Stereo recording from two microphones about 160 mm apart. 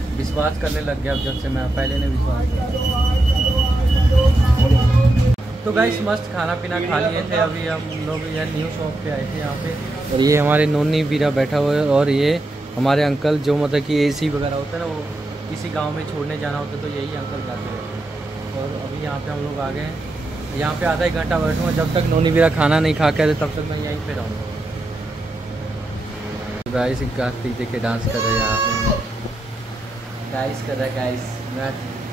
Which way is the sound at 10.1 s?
20° right (ahead or behind).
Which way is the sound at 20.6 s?
5° right (ahead or behind).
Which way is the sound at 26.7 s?
5° right (ahead or behind).